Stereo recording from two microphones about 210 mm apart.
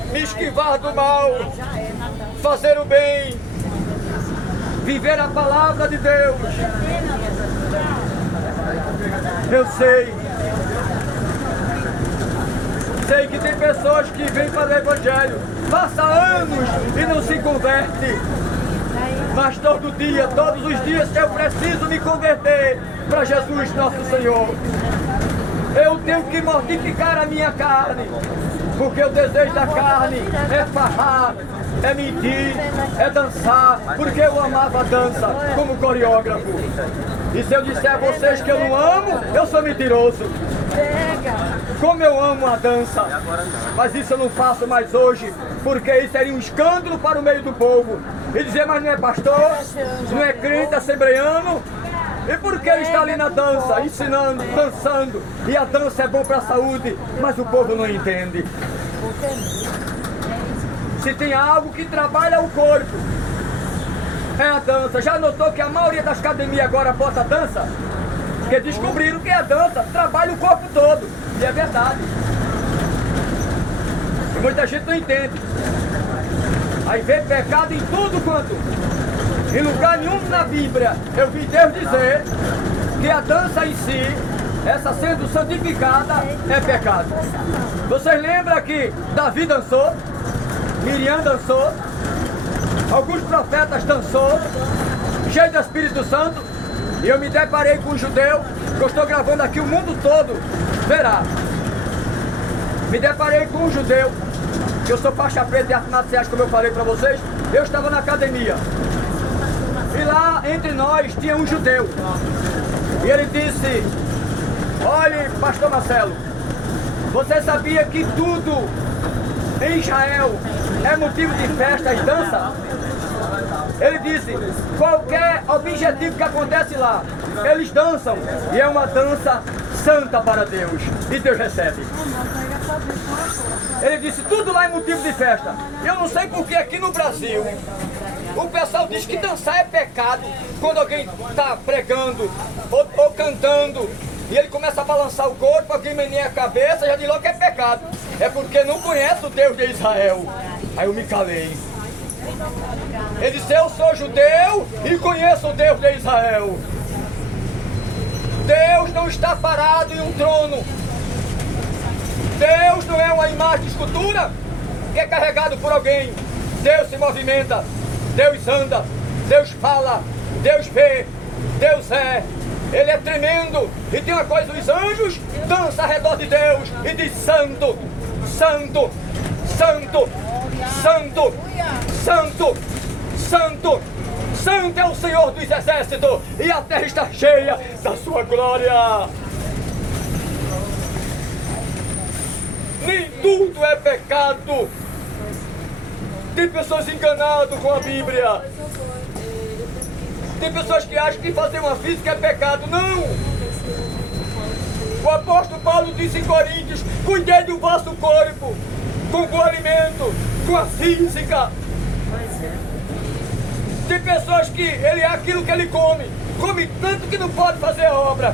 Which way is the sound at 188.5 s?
20° left (ahead or behind).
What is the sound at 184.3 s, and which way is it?
Vehicle, 10° right (ahead or behind).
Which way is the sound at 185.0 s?
15° right (ahead or behind).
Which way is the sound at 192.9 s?
15° right (ahead or behind).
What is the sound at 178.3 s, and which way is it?
Speech, 10° right (ahead or behind).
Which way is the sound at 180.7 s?
15° right (ahead or behind).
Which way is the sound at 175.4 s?
15° right (ahead or behind).